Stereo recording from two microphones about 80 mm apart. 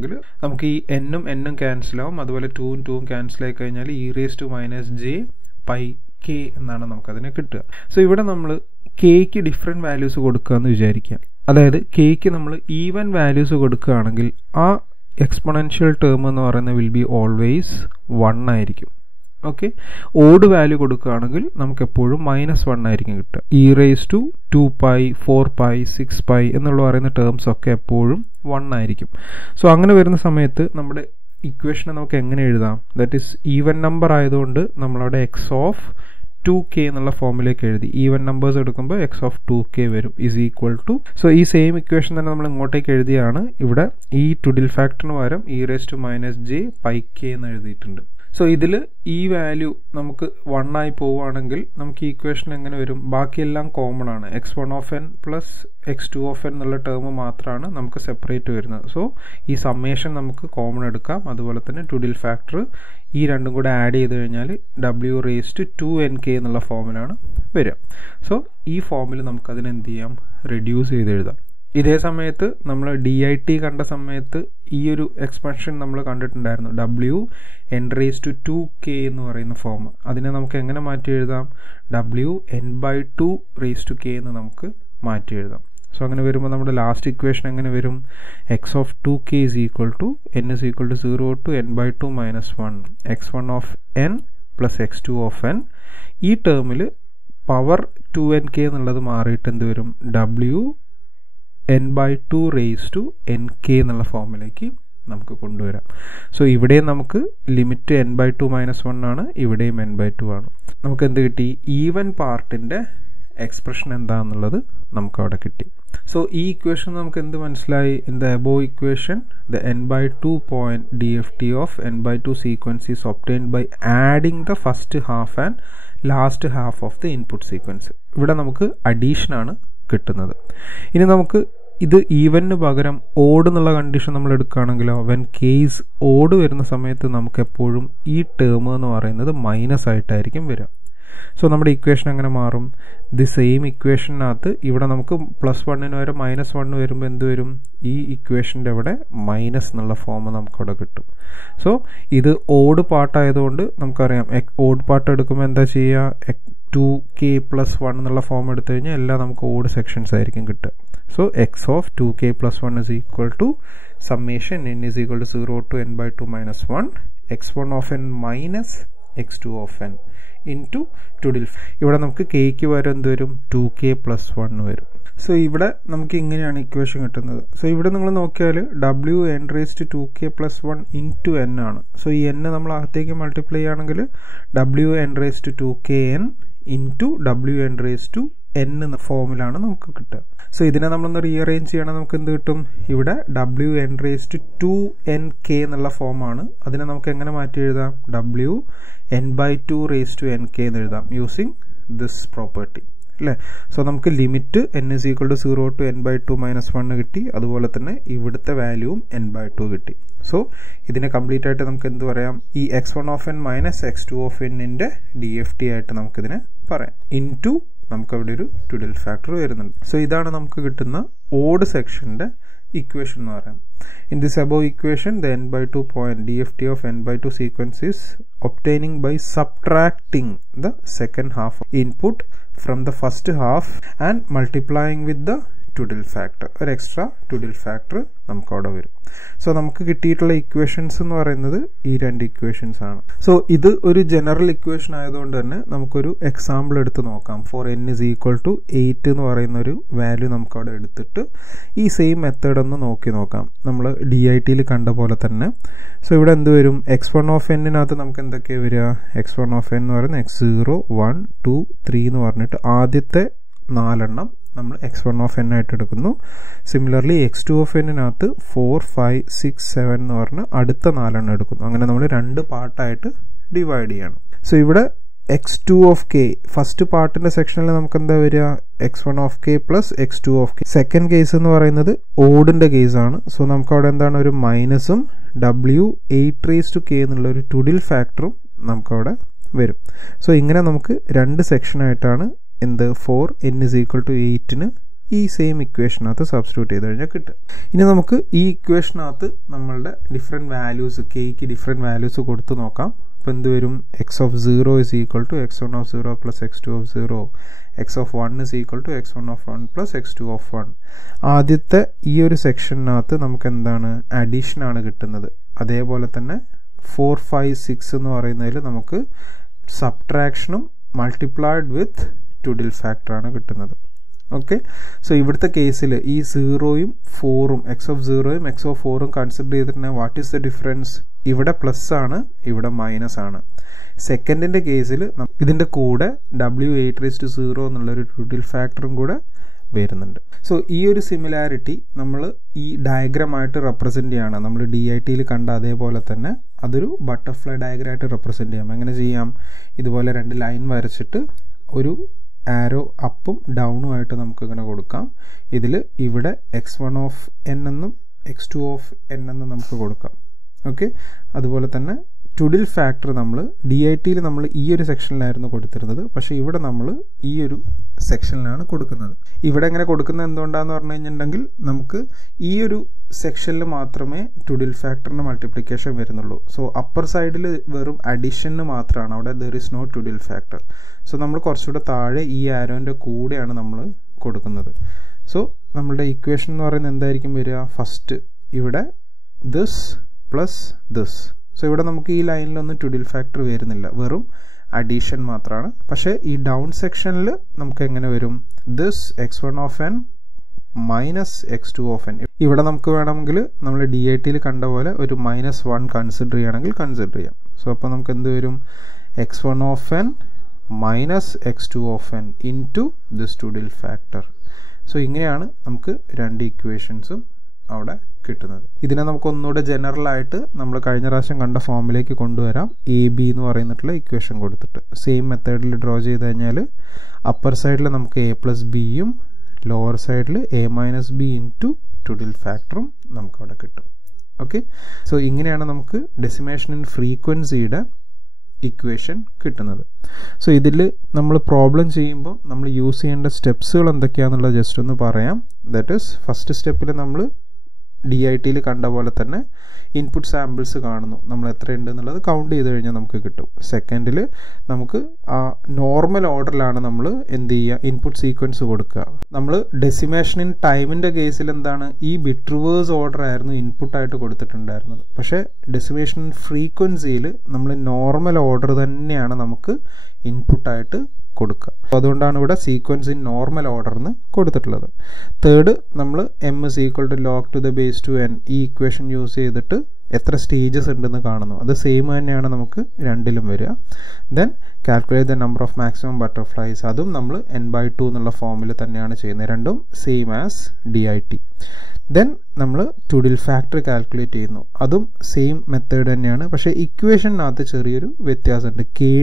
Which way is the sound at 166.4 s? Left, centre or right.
Right.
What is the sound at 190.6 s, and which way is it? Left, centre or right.
Speech, right.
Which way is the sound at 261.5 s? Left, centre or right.
Right.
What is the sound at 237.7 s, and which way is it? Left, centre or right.
Speech, right.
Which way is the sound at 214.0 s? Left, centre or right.
Right.